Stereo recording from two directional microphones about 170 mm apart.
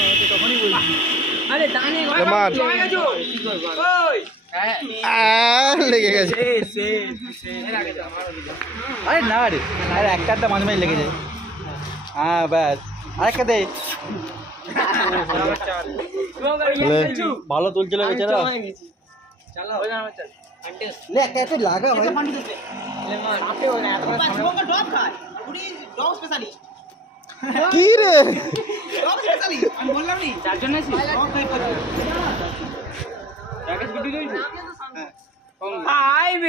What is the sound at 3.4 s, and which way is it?
Speech, 30° right (ahead or behind).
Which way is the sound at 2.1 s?
Centre (ahead or behind).